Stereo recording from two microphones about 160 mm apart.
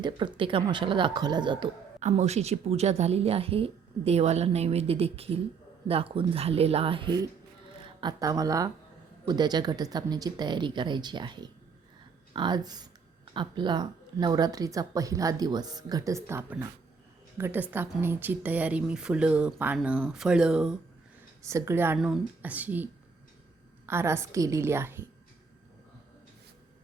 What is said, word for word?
ते प्रत्येक अमावस्याला दाखवला जातो. अमावस्येची पूजा झालेली आहे, देवाला नैवेद्य देखील दाखवून झालेला आहे. आता मला उद्याच्या घटस्थापनेची तयारी करायची आहे. आज आपला नवरात्रीचा पहिला दिवस घटस्थापना. घटस्थापनेची तयारी मी फुलं, पानं, फळं सगळे आणून अशी आरास केलेली आहे.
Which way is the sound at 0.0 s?
30° right (ahead or behind).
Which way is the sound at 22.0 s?
5° right (ahead or behind).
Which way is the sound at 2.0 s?
45° right (ahead or behind).